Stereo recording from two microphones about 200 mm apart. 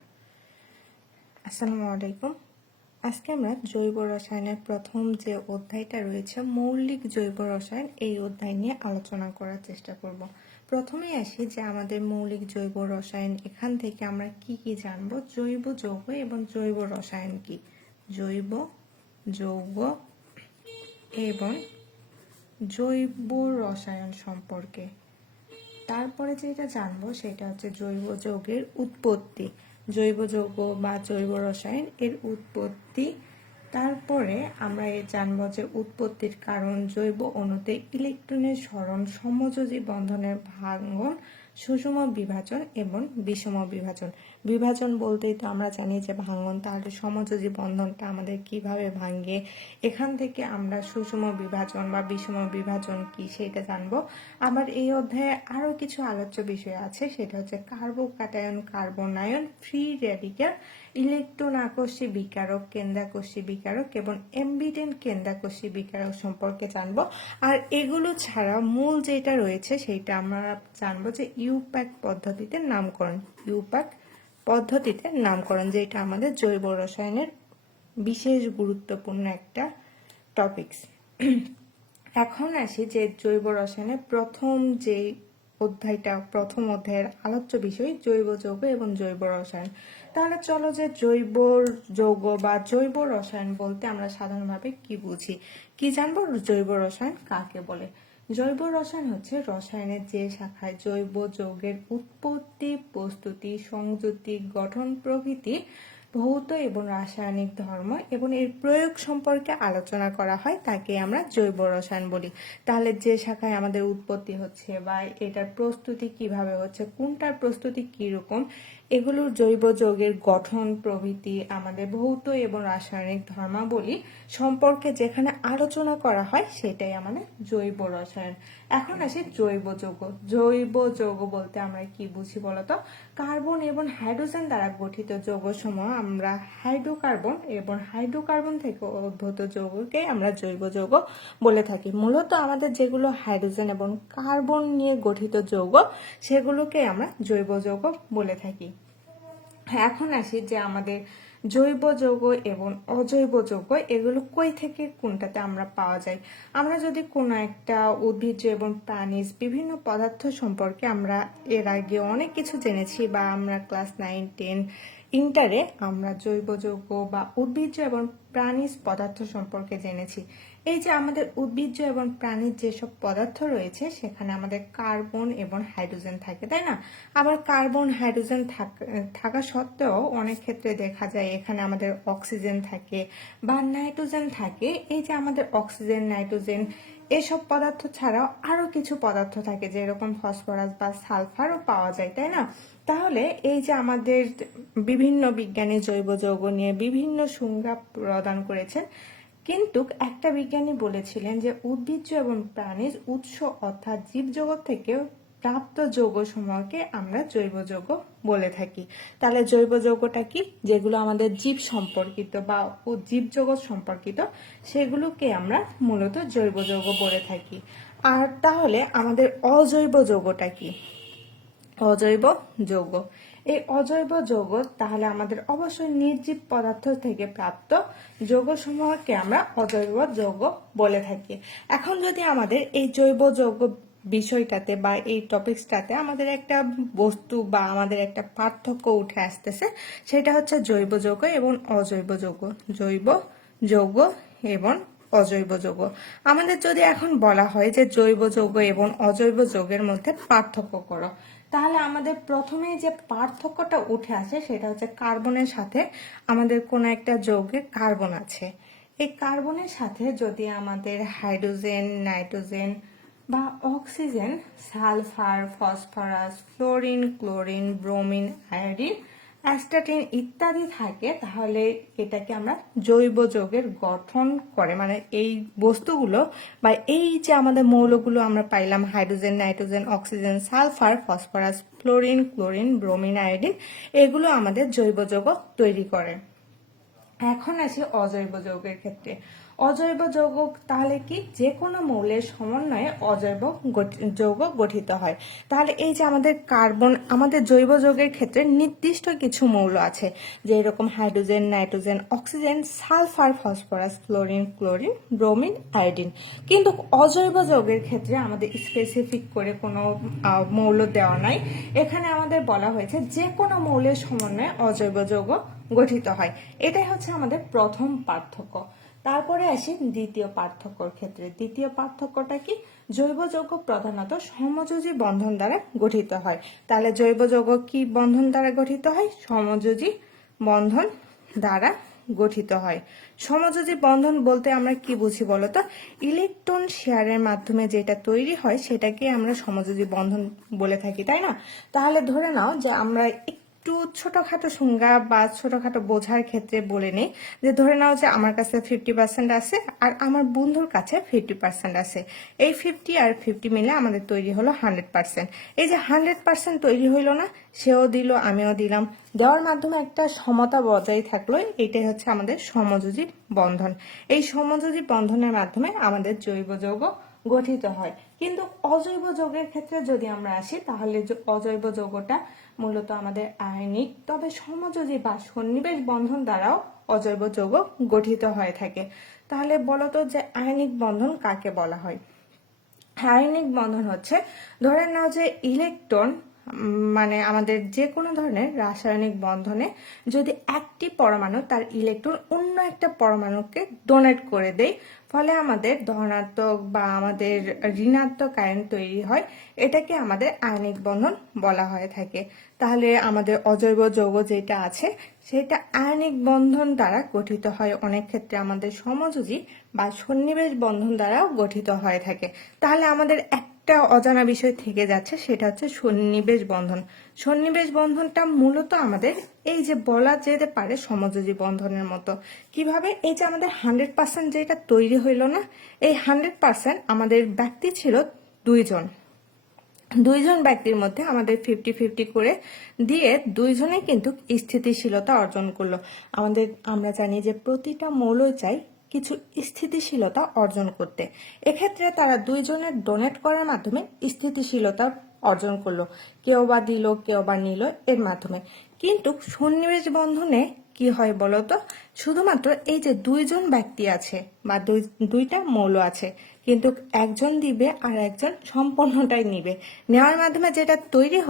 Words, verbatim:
আসসালামু আলাইকুম। আজকে আমরা জৈব রসায়নের প্রথম যে অধ্যায়টা রয়েছে মৌলিক জৈব রসায়ন, এই অধ্যায় নিয়ে আলোচনা করার চেষ্টা করব। প্রথমে আসি যে আমাদের মৌলিক জৈব রসায়ন, এখান থেকে আমরা কি কি জানবো। জৈব যৌগ এবং জৈব রসায়ন কি, জৈব যৌগ এবং জৈব রসায়ন সম্পর্কে। তারপরে যেটা জানবো সেটা হচ্ছে জৈব যৌগের উৎপত্তি, জৈব যৌগ বা জৈব রসায়ন এর উৎপত্তি। তারপরে আমরা জানবো যে উৎপত্তির কারণ, জৈব অণুতে ইলেকট্রনের সরণ, সমযোজী বন্ধনের ভাঙ্গন, সুষম বিভাজন এবং বিষম বিভাজন। বিভাজন বলতেই তো আমরা জানি যে ভাঙ্গন, তাহলে সমযোজী বন্ধনটা আমাদের কিভাবে ভাঙ্গে, এখান থেকে আমরা সুষম বিভাজন বা বিষম বিভাজন কি সেটা জানবো। আবার এই অধ্যায়ে আরো কিছু আলোচ্য বিষয় আছে, সেটা হচ্ছে carbocation, carbanion, free radical, electron আকর্ষী বিকারক, কেন্দ্রাকর্ষী বিকারক এবং এমবিডেন্ট কেন্দ্রাকর্ষী বিকারক সম্পর্কে জানবো। আর এগুলো ছাড়া মূল যেটা রয়েছে সেটা আমরা জানবো যে ইউপ্যাক পদ্ধতিতে নামকরণ, ইউপ্যাক পদ্ধতিতে নামকরণ, যেটা আমাদের জৈব রসায়নের বিশেষ গুরুত্বপূর্ণ একটা টপিকস। এখন আসি যে জৈব রসায়নের প্রথম যে অধ্যায়টা, প্রথম অধ্যায়ের আলোচ্য বিষয় জৈব যৌগ এবং জৈব রসায়ন। তাহলে চলো যে জৈব যৌগ বা জৈব রসায়ন বলতে আমরা সাধারণভাবে কি বুঝি, কি জানবো। জৈব রসায়ন কাকে বলে? জৈব রসায়ন হচ্ছে রসায়নের যে শাখায় জৈব যৌগের উৎপত্তি, প্রস্তুতি, সংযুক্তি, গঠন প্রভৃতি ভৌত এবং রাসায়নিক ধর্ম এবং এর প্রয়োগ সম্পর্কে আলোচনা করা হয়, তাকে আমরা জৈব রসায়ন বলি। তাহলে যে শাখায় আমাদের উৎপত্তি হচ্ছে বা এটার প্রস্তুতি কিভাবে হচ্ছে, কোনটার প্রস্তুতি কিরকম, এগুলোর জৈব যৌগের গঠন প্রভৃতি, আমাদের ভৌত এবং রাসায়নিক ধর্মাবলী সম্পর্কে যেখানে আলোচনা করা হয় সেটাই আমাদের জৈব রসায়ন। এখন আসি জৈব যৌগ। জৈব যৌগ বলতে আমরা কি বুঝি বলতো? কার্বন এবং হাইড্রোজেন দ্বারা গঠিত যৌগ সমূহ আমরা হাইড্রোকার্বন এবং হাইড্রোকার্বন থেকে উদ্ভূত যৌগকে আমরা জৈব যৌগ বলে থাকি। মূলত আমাদের যেগুলো হাইড্রোজেন এবং কার্বন নিয়ে গঠিত যৌগ সেগুলোকে আমরা জৈব যৌগ বলে থাকি। এখন আসি যে আমাদের জৈব যৌগ এবং অজৈব যৌগ এগুলো কই থেকে কোনটাতে আমরা পাওয়া যায়। আমরা যদি কোনো একটা উদ্ভিজ্জ এবং প্রাণীজ বিভিন্ন পদার্থ সম্পর্কে আমরা এর আগে অনেক কিছু জেনেছি, বা আমরা ক্লাস নাইন টেন ইন্টারে আমরা জৈব যৌগ বা উদ্ভিজ্জ এবং প্রাণীজ পদার্থ সম্পর্কে জেনেছি। এই যে আমাদের উদ্ভিজ্জ এবং প্রাণীর যেসব পদার্থ রয়েছে সেখানে আমাদের কার্বন এবং হাইড্রোজেন থাকে, তাই না? আবার কার্বন হাইড্রোজেন থাকা সত্ত্বেও অনেক ক্ষেত্রে দেখা যায় এখানে আমাদের অক্সিজেন থাকে বা নাইট্রোজেন থাকে। এই যে আমাদের অক্সিজেন, নাইট্রোজেন এসব পদার্থ ছাড়াও আরো কিছু পদার্থ থাকে, যেরকম ফসফরাস বা সালফারও পাওয়া যায়, তাই না? তাহলে এই যে আমাদের বিভিন্ন বিজ্ঞানী জৈব যৌগ নিয়ে বিভিন্ন সংজ্ঞা প্রদান করেছেন, কিন্তু একটা বিজ্ঞানী বলেছিলেন যে উদ্ভিজ্জ এবং প্রাণীজ উৎস অর্থাৎ জীবজগৎ থেকে প্রাপ্ত যৌগ সমূহকে আমরা জৈব যৌগ বলে থাকি। তাহলে জৈব যৌগটা কি? যেগুলো আমাদের জীব সম্পর্কিত বা জীবজগৎ সম্পর্কিত সেগুলোকে আমরা মূলত জৈব যৌগ বলে থাকি। আর তাহলে আমাদের অজৈব যৌগটা কি? অজৈব যৌগ, এই অজৈব যৌগ তাহলে আমাদের অবশ্যই নির্জীব পদার্থ থেকে প্রাপ্ত যৌগ সমূহকে আমরা অজৈব যৌগ বলে থাকি। এখন যদি আমাদের এই জৈব যৌগ বিষয়টাতে বা এই টপিকসটাতে আমাদের একটা বস্তু বা আমাদের একটা পার্থক্য উঠে আসতেছে, সেটা হচ্ছে জৈব যৌগ এবং অজৈব যৌগ। জৈব যৌগ এবং অজৈব যৌগ। আমাদের যদি এখন বলা হয় যে জৈব যৌগ এবং অজৈব যৌগের মধ্যে পার্থক্য করো, তাহলে আমাদের প্রথমেই যে পার্থক্যটা উঠে আসে সেটা হচ্ছে কার্বনের সাথে আমাদের কোন একটা যৌগে কার্বন আছে, এই কার্বনের সাথে যদি আমাদের হাইড্রোজেন, নাইট্রোজেন বা oxygen, sulphur, phosphorus, fluorine, chlorine, bromine, iodine, astatine ইত্যাদি থাকে, তাহলে এটাকে আমরা জৈব যৌগের গঠন করে, মানে এই বস্তুগুলো বা এই যে আমাদের মৌলগুলো আমরা পাইলাম hydrogen, nitrogen, oxygen, sulphur, phosphorus, fluorine, chlorine, bromine, iodine, এগুলো আমাদের জৈব যৌগ তৈরি করে। এখন আসি অজৈব যৌগের ক্ষেত্রে। অজৈব যৌগ তাহলে কি, যে কোনো মৌলের সমন্বয়ে অজৈব যৌগ গঠিত হয়। তাহলে এই যে আমাদের কার্বন, আমাদের জৈব যৌগের ক্ষেত্রে নির্দিষ্ট কিছু মৌল আছে, যে এরকম hydrogen, nitrogen, oxygen, sulphur, phosphorus, fluorine, chlorine, bromine, iodine. কিন্তু অজৈব যৌগের ক্ষেত্রে আমাদের স্পেসিফিক করে কোনো মৌল দেওয়া নাই, এখানে আমাদের বলা হয়েছে যে কোনো মৌলের সমন্বয়ে অজৈব যৌগ গঠিত হয়। এটাই হচ্ছে আমাদের প্রথম পার্থক্য। তারপরে আসি দ্বিতীয় পার্থক্যর ক্ষেত্রে। দ্বিতীয় পার্থক্যটা কি, জৈব যৌগ প্রধানত সমযোজী বন্ধন দ্বারা গঠিত হয়। তাহলে জৈব যৌগ কি বন্ধন দ্বারা গঠিত হয়? সমযোজী বন্ধন দ্বারা গঠিত হয়। সমযোজী বন্ধন বলতে আমরা কি বুঝি বলতো? ইলেকট্রন শেয়ারের মাধ্যমে যেটা তৈরি হয় সেটাকে আমরা সমযোজী বন্ধন বলে থাকি, তাই না? তাহলে ধরে নাও যে আমরা একটু ছোটখাটো সংজ্ঞা বা ছোটখাটো বোঝার ক্ষেত্রে বলে নেই, যে ধরে নাও যে আমার কাছে ফিফটি পার্সেন্ট আছে আর আমার বন্ধুর কাছে ফিফটি পার্সেন্ট আছে, এই ফিফটি আর ফিফটি মিলে আমাদের তৈরি হলো হান্ড্রেড পার্সেন্ট। এই যে হান্ড্রেড পার্সেন্ট তৈরি হইলো না, সেও দিল আমিও দিলাম, দেওয়ার মাধ্যমে একটা সমতা বজায় থাকলো, এটাই হচ্ছে আমাদের সমযোজী বন্ধন। এই সমযোজী বন্ধনের মাধ্যমে আমাদের জৈব যৌগ গঠিত হয়। কিন্তু অজৈব যৌগের ক্ষেত্রে যদি আমরা আসি, তাহলে অজৈব যৌগটা মূলত আমাদের আয়নিক, তবে সমযোজী বা সন্নিবেশ বন্ধন দ্বারাও অজৈব যৌগ গঠিত হয়ে থাকে। তাহলে বলতো যে আয়নিক বন্ধন কাকে বলা হয়? আয়নিক বন্ধন হচ্ছে, ধরে নাও যে ইলেকট্রন, মানে আমাদের যে কোনো ধরনের রাসায়নিক বন্ধনে যদি একটি পরমাণু তার ইলেকট্রন অন্য একটা পরমাণুকে ডোনেট করে দেয়, ফলে আমাদের ধনাত্মক বা আমাদের ঋণাত্মক আয়ন তৈরি হয়, এটাকে আমাদের আয়নিক বন্ধন বলা হয়ে থাকে। তাহলে আমাদের অজৈব যৌগ যেটা আছে সেটা আয়নিক বন্ধন দ্বারা গঠিত হয়, অনেক ক্ষেত্রে আমাদের সমযোজী বা সন্নিবেশ বন্ধন দ্বারাও গঠিত হয়ে থাকে। তাহলে আমাদের একটা অজানা বিষয় থেকে যাচ্ছে, সেটা হচ্ছে সন্নিবেশ বন্ধন। সন্নিবেশ বন্ধনটা মূলত আমাদের এই যে বলা যেতে পারে সমযোজী বন্ধনের মতো। কিভাবে? এই যে আমাদের হান্ড্রেড পার্সেন্ট যেটা তৈরি হইল না, এই হান্ড্রেড পার্সেন্ট আমাদের ব্যক্তি ছিল দুইজন, দুইজন ব্যক্তির মধ্যে আমাদের ফিফটি ফিফটি করে দিয়ে দুইজনে কিন্তু স্থিতিশীলতা অর্জন করলো। আমাদের আমরা জানি যে প্রতিটা মৌলই চাই কিছু স্থিতিশীলতা অর্জন করতে, এক্ষেত্রে তারা দুইজনের ডোনেট করার মাধ্যমে স্থিতিশীলতা অর্জন করলো, কেউ বা দিল কেউ বা নিল এর মাধ্যমে। কিন্তু সন্নিবেশ বন্ধনে কি হয় বলতো? শুধুমাত্র এই যে দুইজন ব্যক্তি আছে বা দুইটা মৌল আছে, কিন্তু একজন দিবে আর একজন সম্পূর্ণটাই নিবে, নেওয়ার মাধ্যমে যেটা তৈরি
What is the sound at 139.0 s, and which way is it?
Speech, 40° left (ahead or behind).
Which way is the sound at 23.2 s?
55° left (ahead or behind).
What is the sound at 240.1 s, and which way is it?
A woman's voice, 55° left (ahead or behind).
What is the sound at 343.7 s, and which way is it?
Speech, 45° left (ahead or behind).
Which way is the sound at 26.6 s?
55° left (ahead or behind).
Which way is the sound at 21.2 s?
50° left (ahead or behind).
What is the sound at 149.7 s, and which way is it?
A woman's voice, 45° left (ahead or behind).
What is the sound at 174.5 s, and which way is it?
A woman's voice, 45° left (ahead or behind).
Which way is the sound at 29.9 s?
40° left (ahead or behind).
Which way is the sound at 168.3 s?
50° left (ahead or behind).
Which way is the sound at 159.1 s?
45° left (ahead or behind).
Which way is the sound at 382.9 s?
50° left (ahead or behind).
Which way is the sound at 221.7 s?
45° left (ahead or behind).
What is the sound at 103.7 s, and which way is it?
Speech, 45° left (ahead or behind).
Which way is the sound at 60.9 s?
50° left (ahead or behind).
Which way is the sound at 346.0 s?
40° left (ahead or behind).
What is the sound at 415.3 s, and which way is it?
Speech, 50° left (ahead or behind).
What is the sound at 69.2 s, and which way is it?
Speech, 40° left (ahead or behind).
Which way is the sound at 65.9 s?
35° left (ahead or behind).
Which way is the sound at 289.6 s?
50° left (ahead or behind).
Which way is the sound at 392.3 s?
50° left (ahead or behind).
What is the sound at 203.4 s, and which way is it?
A woman's voice, 45° left (ahead or behind).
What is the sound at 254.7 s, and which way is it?
A woman's voice, 45° left (ahead or behind).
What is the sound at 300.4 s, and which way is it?
A woman's voice, 30° left (ahead or behind).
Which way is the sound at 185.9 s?
45° left (ahead or behind).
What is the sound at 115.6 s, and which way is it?
Speech, 45° left (ahead or behind).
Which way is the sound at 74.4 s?
40° left (ahead or behind).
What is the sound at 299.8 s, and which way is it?
Speech, 40° left (ahead or behind).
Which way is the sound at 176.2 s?
45° left (ahead or behind).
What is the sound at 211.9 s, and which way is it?
Speech, 40° left (ahead or behind).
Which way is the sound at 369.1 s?
45° left (ahead or behind).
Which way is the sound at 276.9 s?
35° left (ahead or behind).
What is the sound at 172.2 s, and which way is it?
A woman's voice, 45° left (ahead or behind).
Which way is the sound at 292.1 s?
45° left (ahead or behind).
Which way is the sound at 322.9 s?
50° left (ahead or behind).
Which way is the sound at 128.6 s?
45° left (ahead or behind).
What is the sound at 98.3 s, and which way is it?
Speech, 50° left (ahead or behind).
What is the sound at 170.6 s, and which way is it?
A woman's voice, 45° left (ahead or behind).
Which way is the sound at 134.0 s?
50° left (ahead or behind).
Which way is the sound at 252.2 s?
45° left (ahead or behind).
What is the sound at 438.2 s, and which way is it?
A woman's voice, 35° left (ahead or behind).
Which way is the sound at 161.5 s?
40° left (ahead or behind).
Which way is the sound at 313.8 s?
45° left (ahead or behind).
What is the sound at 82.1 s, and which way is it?
Speech, 40° left (ahead or behind).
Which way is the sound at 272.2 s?
45° left (ahead or behind).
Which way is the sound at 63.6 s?
45° left (ahead or behind).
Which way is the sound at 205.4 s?
45° left (ahead or behind).